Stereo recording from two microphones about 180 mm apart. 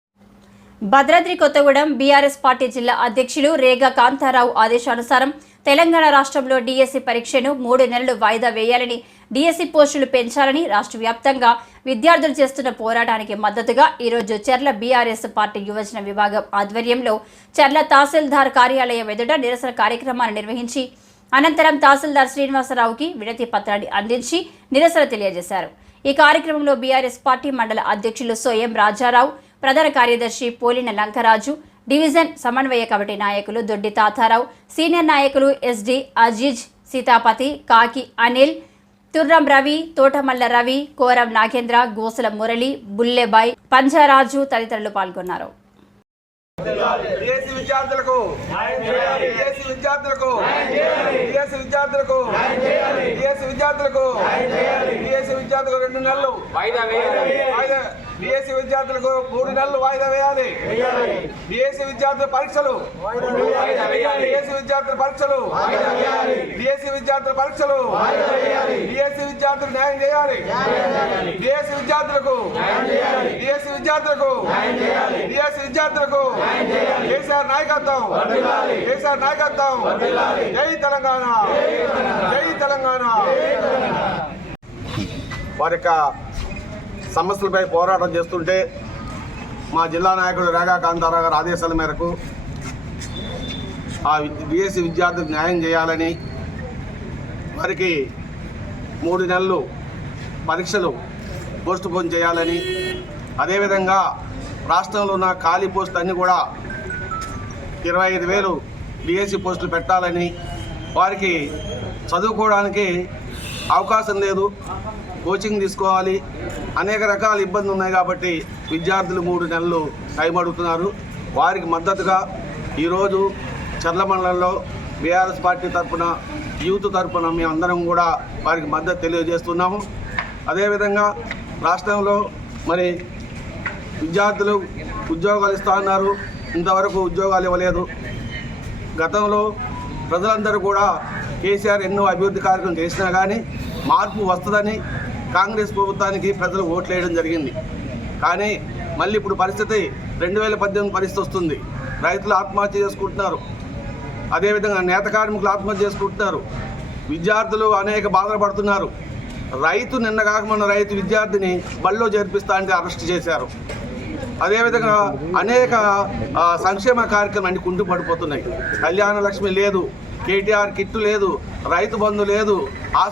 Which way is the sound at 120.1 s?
Centre (ahead or behind).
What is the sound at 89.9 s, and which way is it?
A man's voice, 10° right (ahead or behind).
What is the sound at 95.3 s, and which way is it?
Speech, 20° left (ahead or behind).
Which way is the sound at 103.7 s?
Centre (ahead or behind).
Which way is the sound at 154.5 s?
Centre (ahead or behind).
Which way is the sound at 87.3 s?
10° right (ahead or behind).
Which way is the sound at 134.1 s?
Centre (ahead or behind).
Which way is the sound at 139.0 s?
Centre (ahead or behind).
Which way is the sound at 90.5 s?
15° left (ahead or behind).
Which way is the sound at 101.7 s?
15° left (ahead or behind).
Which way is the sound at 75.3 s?
15° left (ahead or behind).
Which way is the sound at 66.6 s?
15° left (ahead or behind).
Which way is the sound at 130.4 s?
Centre (ahead or behind).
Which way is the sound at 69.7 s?
35° left (ahead or behind).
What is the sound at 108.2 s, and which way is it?
A man's voice, centre (ahead or behind).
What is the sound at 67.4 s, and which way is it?
A man's voice, 30° left (ahead or behind).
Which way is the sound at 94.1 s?
5° right (ahead or behind).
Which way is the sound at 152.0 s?
Centre (ahead or behind).